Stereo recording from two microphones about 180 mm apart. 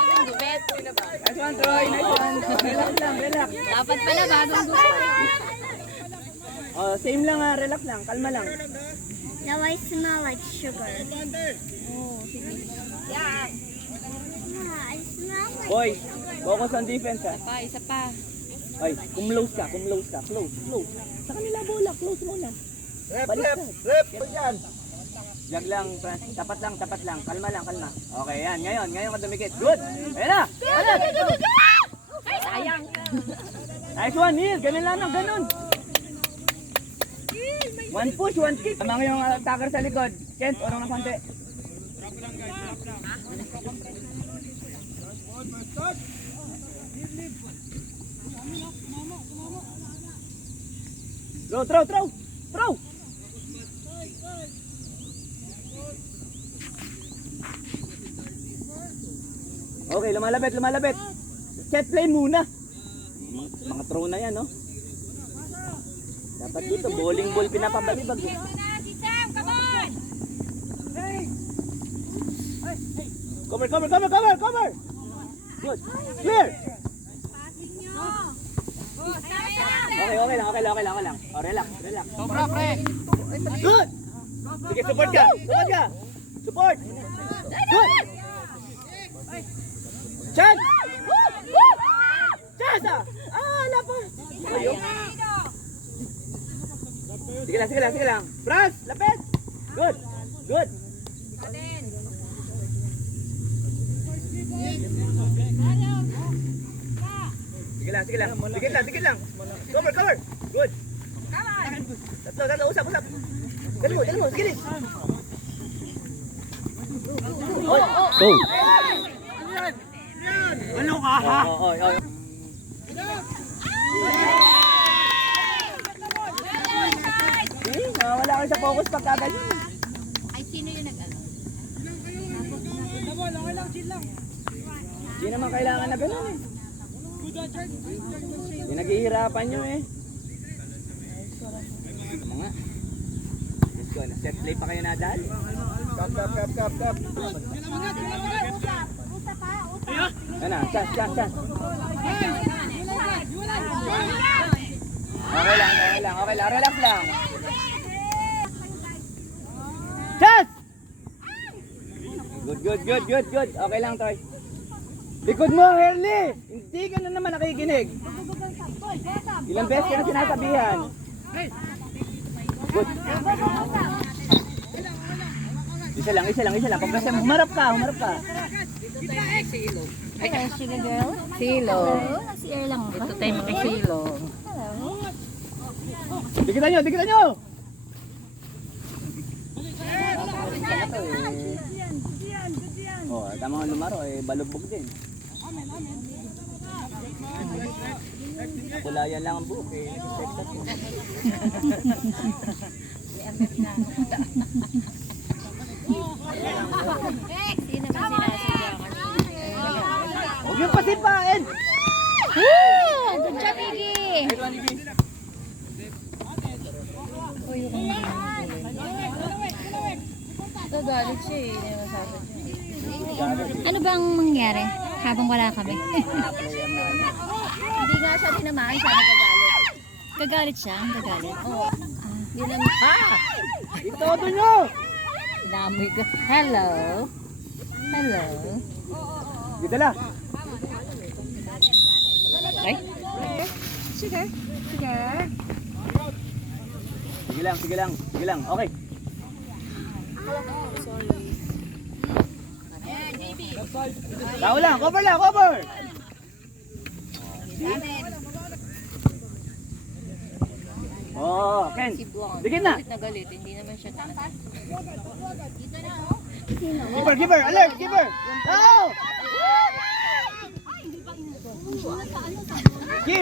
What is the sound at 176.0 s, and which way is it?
Speech, 25° right (ahead or behind).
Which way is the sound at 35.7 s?
35° right (ahead or behind).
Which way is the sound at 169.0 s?
50° right (ahead or behind).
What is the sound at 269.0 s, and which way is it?
Vehicle, 25° right (ahead or behind).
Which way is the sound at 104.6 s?
30° right (ahead or behind).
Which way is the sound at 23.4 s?
50° right (ahead or behind).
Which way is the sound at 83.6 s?
85° left.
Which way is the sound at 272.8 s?
65° left (ahead or behind).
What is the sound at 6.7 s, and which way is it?
Speech, 40° left (ahead or behind).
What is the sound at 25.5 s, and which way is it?
Speech, 15° left (ahead or behind).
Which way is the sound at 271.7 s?
30° left (ahead or behind).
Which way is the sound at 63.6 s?
20° left (ahead or behind).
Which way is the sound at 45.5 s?
30° right (ahead or behind).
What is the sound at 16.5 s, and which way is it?
Speech, 50° left (ahead or behind).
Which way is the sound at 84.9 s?
80° left.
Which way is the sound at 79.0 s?
70° right (ahead or behind).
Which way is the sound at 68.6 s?
65° right (ahead or behind).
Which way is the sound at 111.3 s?
60° right (ahead or behind).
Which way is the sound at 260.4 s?
Centre (ahead or behind).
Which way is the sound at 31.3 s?
50° left (ahead or behind).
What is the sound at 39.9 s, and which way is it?
Cricket, 15° left (ahead or behind).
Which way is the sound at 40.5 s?
85° left.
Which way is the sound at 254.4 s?
35° right (ahead or behind).